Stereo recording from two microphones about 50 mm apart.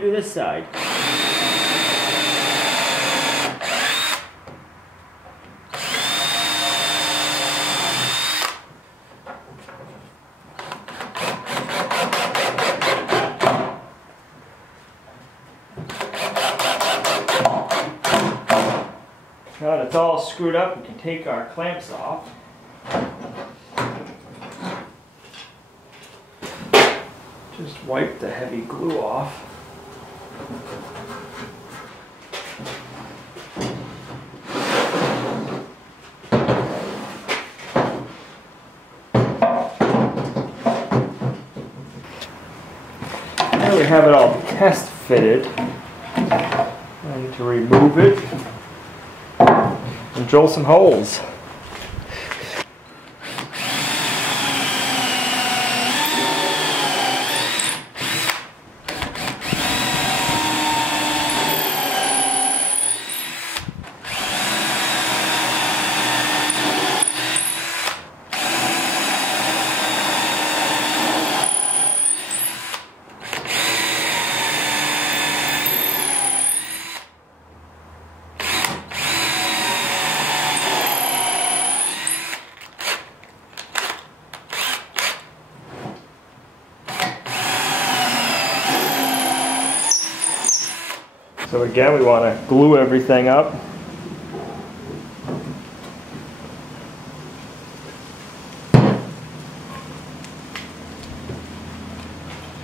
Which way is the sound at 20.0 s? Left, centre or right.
Centre.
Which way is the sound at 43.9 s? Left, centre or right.
Left.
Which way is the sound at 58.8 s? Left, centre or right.
Centre.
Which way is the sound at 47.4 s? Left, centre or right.
Left.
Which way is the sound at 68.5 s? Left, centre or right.
Left.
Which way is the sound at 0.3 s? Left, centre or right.
Centre.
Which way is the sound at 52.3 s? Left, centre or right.
Centre.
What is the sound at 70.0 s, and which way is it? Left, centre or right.
Tools, left.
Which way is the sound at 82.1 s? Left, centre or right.
Right.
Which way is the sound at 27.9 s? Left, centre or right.
Centre.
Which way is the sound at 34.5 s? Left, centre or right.
Centre.